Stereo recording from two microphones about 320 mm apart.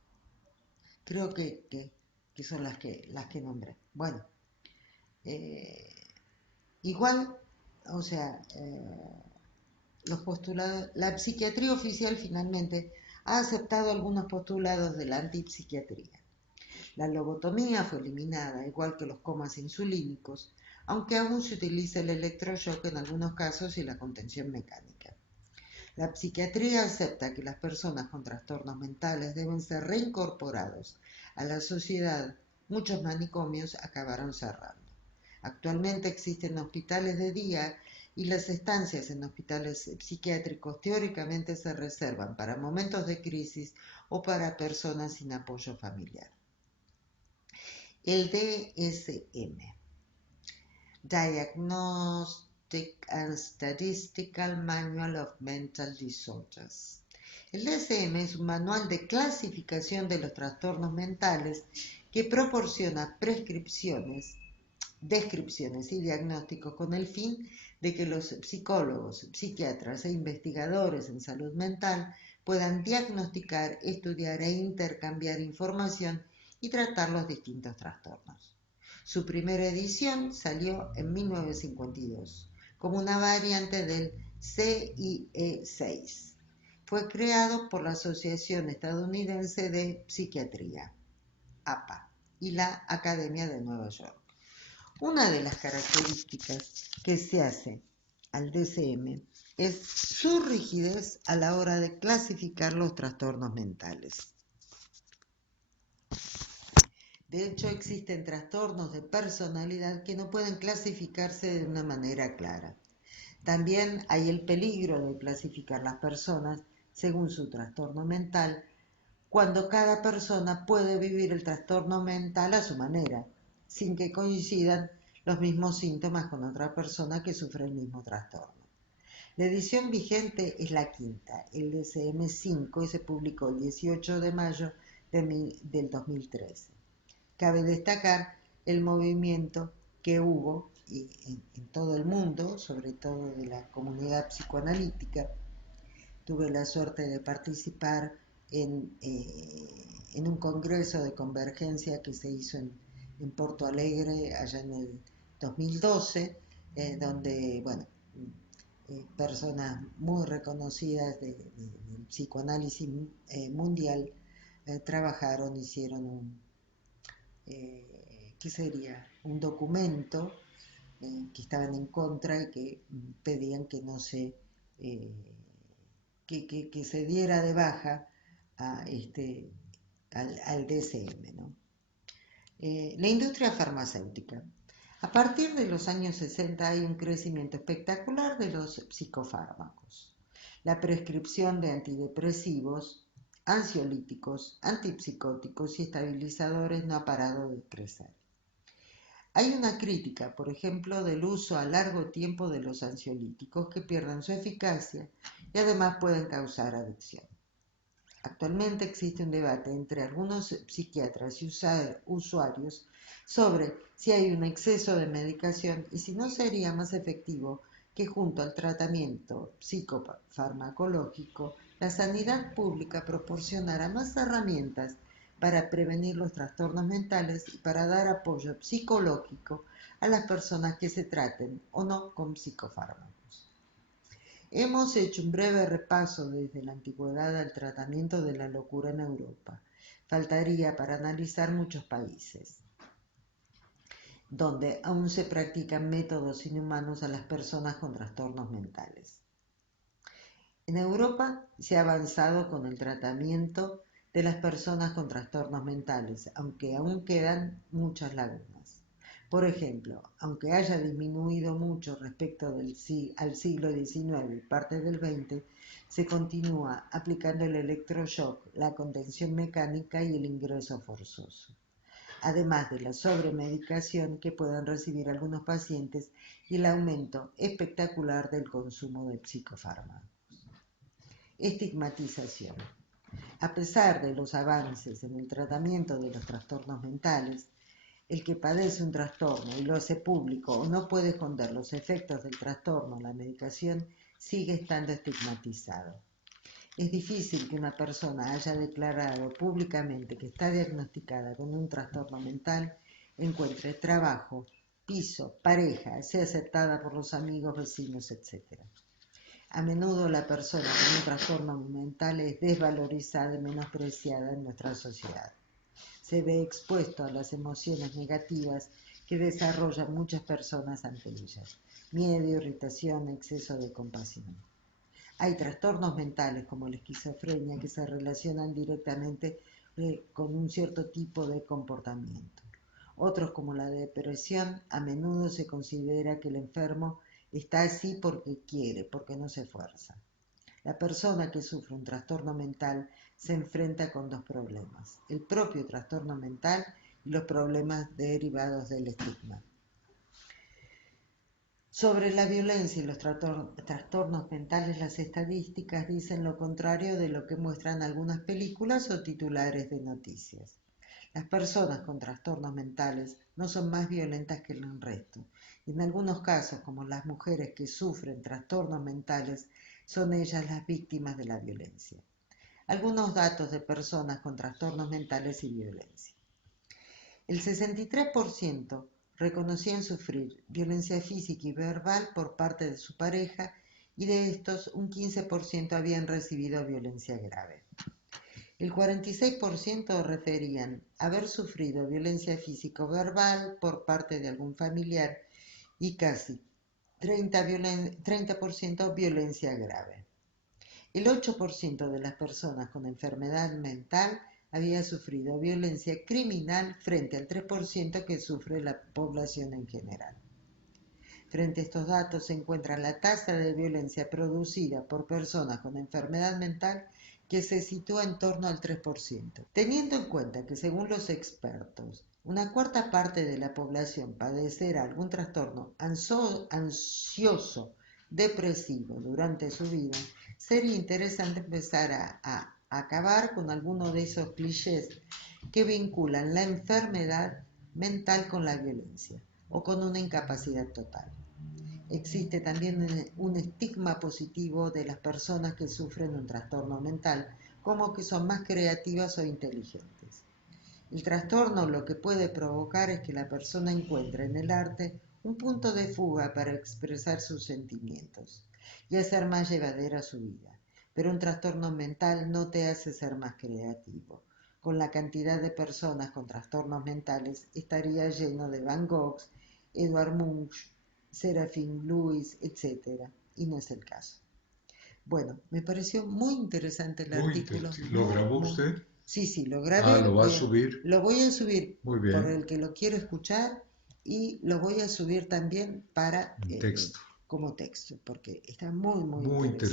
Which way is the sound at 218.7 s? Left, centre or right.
Right.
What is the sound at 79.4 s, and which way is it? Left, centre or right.
Speech, centre.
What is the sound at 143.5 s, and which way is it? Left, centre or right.
Speech, right.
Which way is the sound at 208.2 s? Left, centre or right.
Right.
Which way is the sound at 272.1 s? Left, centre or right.
Right.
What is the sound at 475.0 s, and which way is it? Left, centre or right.
Speech, right.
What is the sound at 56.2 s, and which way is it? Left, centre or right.
Speech, left.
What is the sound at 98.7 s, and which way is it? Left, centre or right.
Speech, left.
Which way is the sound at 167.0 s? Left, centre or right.
Right.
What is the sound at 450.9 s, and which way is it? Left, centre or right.
Speech, right.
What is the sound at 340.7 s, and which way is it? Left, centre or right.
Speech, right.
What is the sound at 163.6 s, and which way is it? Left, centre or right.
A woman's voice, right.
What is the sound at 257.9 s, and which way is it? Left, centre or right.
Speech, right.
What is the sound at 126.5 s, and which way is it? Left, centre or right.
Speech, right.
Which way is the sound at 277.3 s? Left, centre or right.
Right.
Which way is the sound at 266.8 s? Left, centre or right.
Right.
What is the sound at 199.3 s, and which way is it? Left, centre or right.
Speech, right.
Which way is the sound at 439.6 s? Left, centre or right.
Right.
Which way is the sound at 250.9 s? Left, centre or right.
Right.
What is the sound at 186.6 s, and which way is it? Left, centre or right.
Speech, right.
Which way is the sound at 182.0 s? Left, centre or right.
Right.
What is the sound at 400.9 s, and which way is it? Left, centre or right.
Speech, right.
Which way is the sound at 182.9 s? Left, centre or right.
Right.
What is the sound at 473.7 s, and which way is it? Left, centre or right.
Speech, right.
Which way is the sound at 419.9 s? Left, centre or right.
Right.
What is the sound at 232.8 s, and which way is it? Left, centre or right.
Speech, right.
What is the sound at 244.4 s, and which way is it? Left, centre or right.
Speech, right.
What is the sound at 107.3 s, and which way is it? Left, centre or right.
A woman's voice, right.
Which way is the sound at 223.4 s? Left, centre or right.
Right.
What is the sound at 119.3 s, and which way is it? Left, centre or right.
Speech, right.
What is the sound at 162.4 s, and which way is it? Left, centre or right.
Speech, right.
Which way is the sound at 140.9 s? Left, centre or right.
Right.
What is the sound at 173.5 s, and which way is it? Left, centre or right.
A woman's voice, right.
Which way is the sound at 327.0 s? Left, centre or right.
Right.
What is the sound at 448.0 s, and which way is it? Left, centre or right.
Speech, right.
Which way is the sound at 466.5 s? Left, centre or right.
Right.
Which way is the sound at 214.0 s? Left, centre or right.
Right.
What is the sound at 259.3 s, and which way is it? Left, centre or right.
Speech, right.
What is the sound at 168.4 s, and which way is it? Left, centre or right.
A woman's voice, right.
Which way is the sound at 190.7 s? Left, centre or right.
Right.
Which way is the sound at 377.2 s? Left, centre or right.
Right.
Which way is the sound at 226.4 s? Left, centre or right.
Right.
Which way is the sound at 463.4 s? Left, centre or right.
Right.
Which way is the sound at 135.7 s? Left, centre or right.
Right.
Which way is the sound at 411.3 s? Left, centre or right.
Right.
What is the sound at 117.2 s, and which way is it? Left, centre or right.
Speech, right.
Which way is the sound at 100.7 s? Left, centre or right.
Right.